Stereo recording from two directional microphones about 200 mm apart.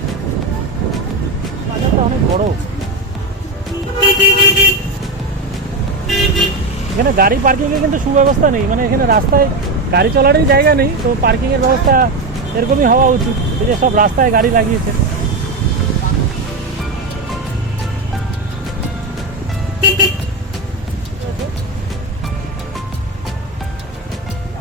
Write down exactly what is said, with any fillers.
বাজারটা অনেক বড়, এখানে গাড়ি পার্কিংয়ে কিন্তু সুব্যবস্থা নেই, মানে এখানে রাস্তায় গাড়ি চলারই জায়গা নেই, তো পার্কিংয়ের ব্যবস্থা এরকমই হওয়া উচিত। এই যে সব রাস্তায় গাড়ি লাগিয়েছে।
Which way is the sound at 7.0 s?
45° right (ahead or behind).